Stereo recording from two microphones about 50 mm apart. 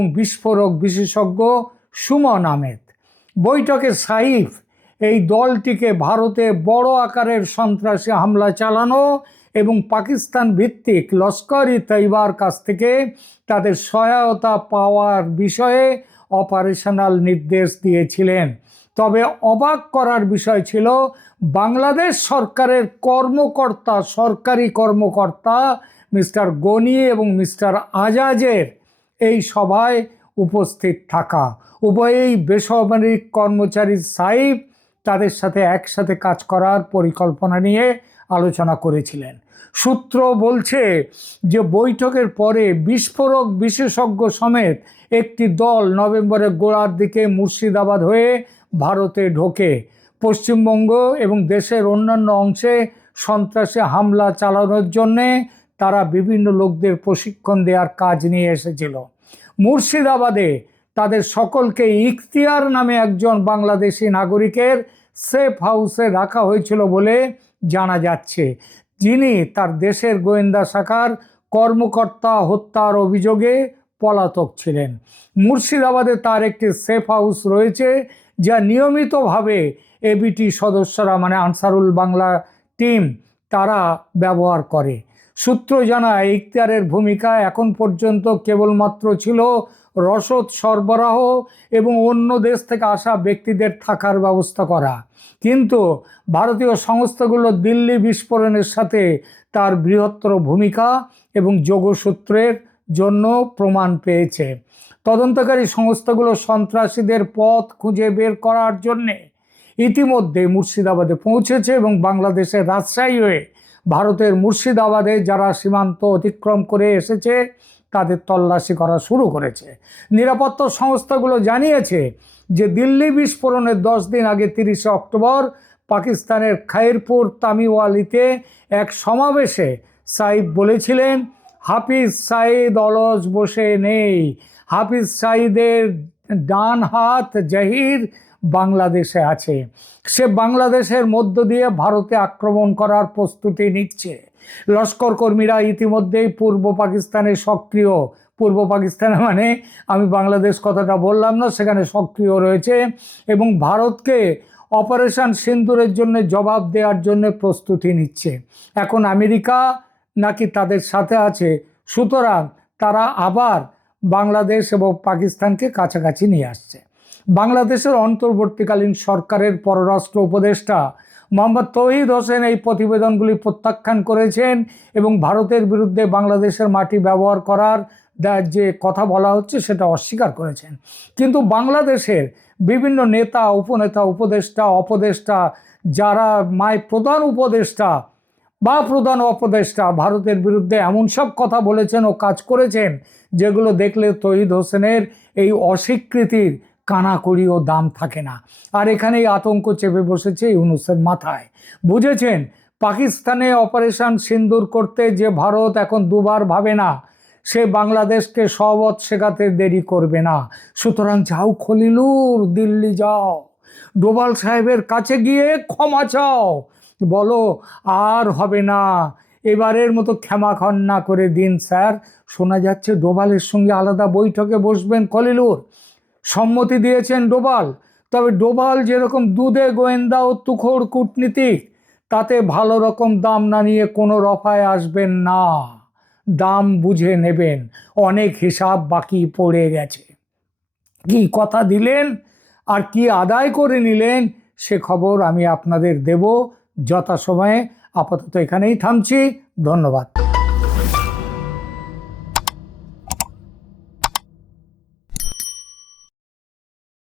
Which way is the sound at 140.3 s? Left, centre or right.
Left.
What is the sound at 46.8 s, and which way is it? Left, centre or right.
Speech, left.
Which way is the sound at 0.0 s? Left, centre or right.
Left.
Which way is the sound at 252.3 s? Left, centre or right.
Centre.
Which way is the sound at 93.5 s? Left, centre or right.
Left.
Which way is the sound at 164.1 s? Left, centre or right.
Left.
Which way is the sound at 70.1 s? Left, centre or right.
Left.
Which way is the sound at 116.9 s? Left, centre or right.
Left.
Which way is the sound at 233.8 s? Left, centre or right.
Left.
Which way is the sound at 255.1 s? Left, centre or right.
Centre.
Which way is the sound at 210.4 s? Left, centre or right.
Left.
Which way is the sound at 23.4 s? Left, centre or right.
Left.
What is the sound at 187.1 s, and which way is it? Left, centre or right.
Speech, left.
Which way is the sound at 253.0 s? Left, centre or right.
Centre.